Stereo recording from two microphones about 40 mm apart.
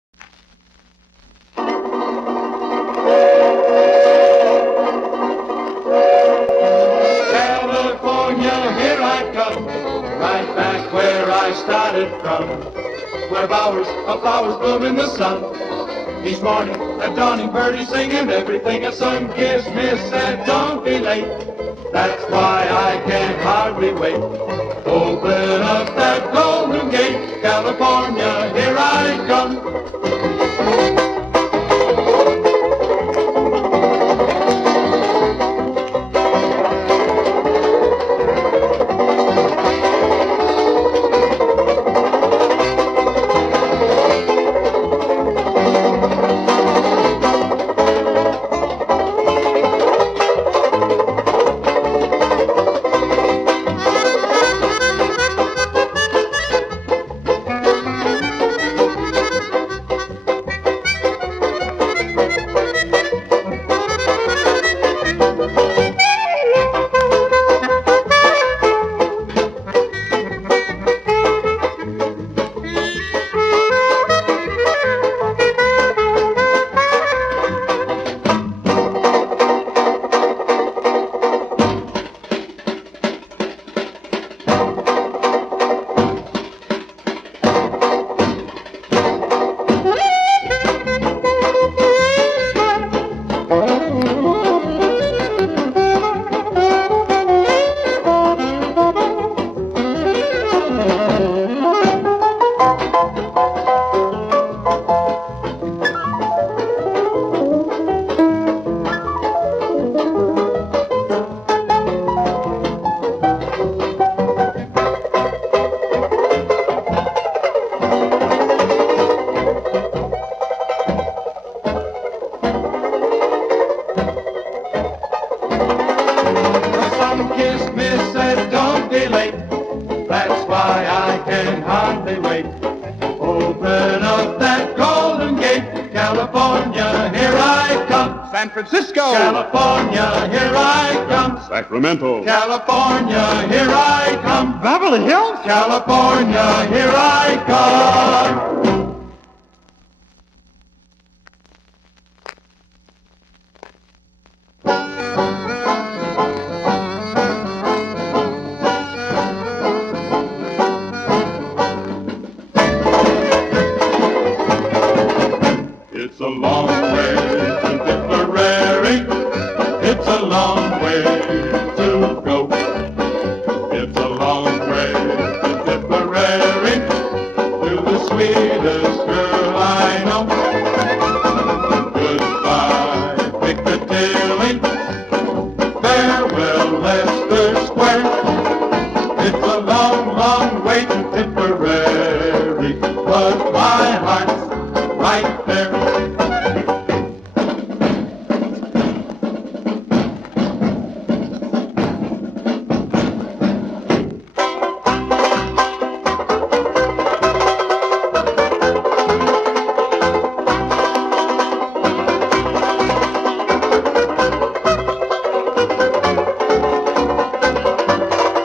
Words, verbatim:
Right back where I started from, where bowers of flowers bloom in the sun. Each morning a dawning birdie singing, everything a son gives miss and don't be late. That's why I can hardly wait. Open up that golden gate, California, here I come. That's why I can hardly wait. Open up that golden gate, California, here I come. San Francisco, California, here I come. Sacramento, California, here I come. Beverly Hills, California, here I come. It's a long way to Tipperary, it's a long way to go. It's a long way to Tipperary, to the sweetest girl I know. Goodbye, Piccadilly, farewell, Leicester Square. It's a long, long way to Tipperary, but my heart's right there.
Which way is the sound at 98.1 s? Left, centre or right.
Centre.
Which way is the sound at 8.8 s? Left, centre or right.
Centre.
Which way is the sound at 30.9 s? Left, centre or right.
Centre.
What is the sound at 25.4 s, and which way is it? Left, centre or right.
Music, centre.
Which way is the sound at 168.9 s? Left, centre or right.
Centre.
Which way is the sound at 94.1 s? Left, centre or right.
Centre.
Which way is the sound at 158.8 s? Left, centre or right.
Centre.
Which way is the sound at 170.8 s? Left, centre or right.
Centre.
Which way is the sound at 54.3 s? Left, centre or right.
Right.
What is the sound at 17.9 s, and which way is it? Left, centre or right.
Music, centre.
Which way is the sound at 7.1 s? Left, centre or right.
Centre.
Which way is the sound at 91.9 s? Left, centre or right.
Right.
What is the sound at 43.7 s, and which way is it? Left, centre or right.
Music, centre.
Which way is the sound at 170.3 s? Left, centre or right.
Right.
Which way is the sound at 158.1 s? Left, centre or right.
Centre.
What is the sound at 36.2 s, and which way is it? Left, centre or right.
Music, centre.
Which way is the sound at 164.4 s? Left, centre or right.
Centre.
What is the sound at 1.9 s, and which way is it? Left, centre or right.
Music, centre.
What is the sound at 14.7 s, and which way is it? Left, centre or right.
Music, centre.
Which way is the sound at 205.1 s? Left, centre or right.
Centre.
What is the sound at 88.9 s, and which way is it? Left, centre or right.
Music, centre.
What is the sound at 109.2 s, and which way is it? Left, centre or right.
Organ, centre.